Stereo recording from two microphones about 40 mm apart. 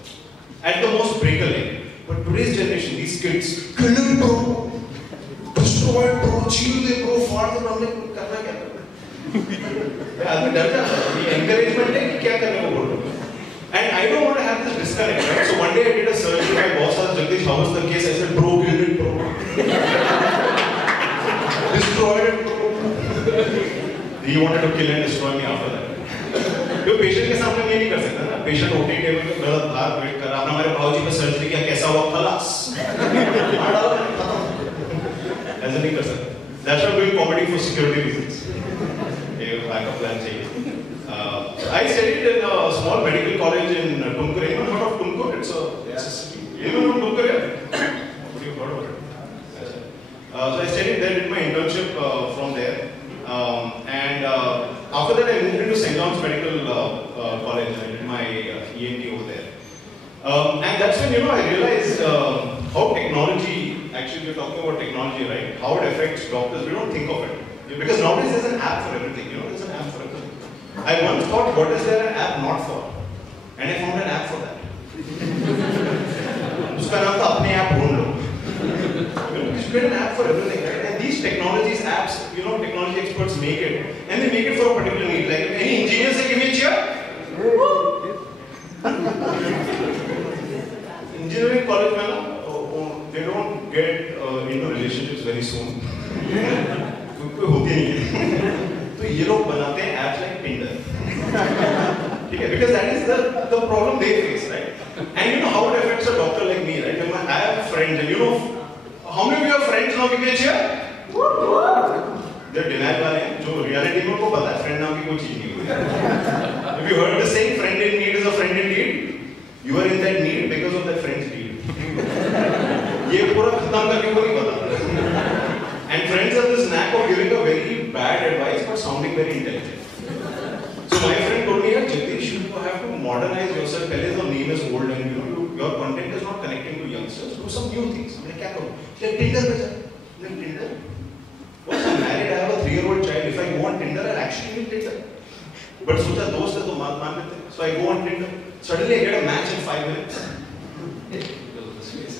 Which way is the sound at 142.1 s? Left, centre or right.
Centre.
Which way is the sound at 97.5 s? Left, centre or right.
Centre.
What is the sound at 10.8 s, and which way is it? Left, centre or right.
A man's voice, left.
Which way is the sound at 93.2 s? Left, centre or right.
Centre.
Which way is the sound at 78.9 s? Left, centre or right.
Centre.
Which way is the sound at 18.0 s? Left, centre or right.
Centre.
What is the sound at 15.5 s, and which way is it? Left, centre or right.
Music, centre.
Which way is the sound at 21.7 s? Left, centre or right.
Centre.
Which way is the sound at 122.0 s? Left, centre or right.
Centre.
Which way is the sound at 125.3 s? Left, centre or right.
Centre.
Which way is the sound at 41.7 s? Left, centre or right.
Centre.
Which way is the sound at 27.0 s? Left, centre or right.
Centre.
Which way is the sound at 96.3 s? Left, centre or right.
Centre.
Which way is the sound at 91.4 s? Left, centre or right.
Centre.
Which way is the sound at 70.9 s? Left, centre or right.
Centre.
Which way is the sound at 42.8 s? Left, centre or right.
Centre.